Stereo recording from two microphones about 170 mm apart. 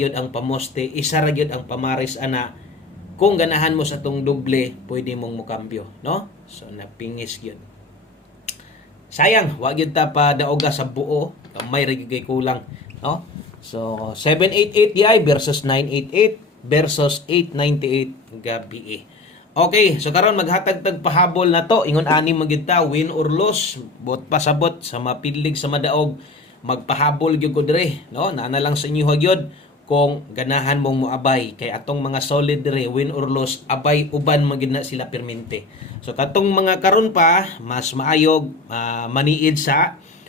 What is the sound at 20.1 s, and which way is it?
A man's voice, 40° left (ahead or behind).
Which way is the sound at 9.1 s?
40° left (ahead or behind).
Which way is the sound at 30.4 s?
40° left (ahead or behind).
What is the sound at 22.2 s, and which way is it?
A man's voice, 40° left (ahead or behind).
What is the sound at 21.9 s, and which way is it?
Speech, 10° left (ahead or behind).